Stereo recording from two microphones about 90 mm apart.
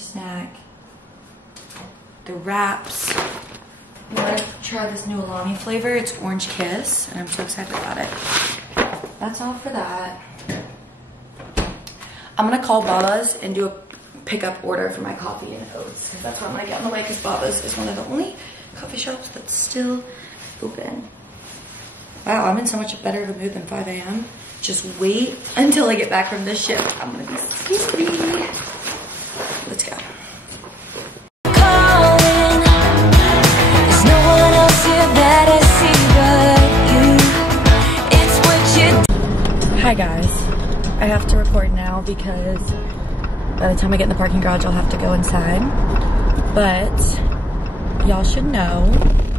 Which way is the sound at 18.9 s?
15° right (ahead or behind).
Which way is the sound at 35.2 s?
Centre (ahead or behind).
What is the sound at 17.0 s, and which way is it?
A woman's voice, 20° right (ahead or behind).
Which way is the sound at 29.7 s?
15° right (ahead or behind).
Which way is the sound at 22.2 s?
15° right (ahead or behind).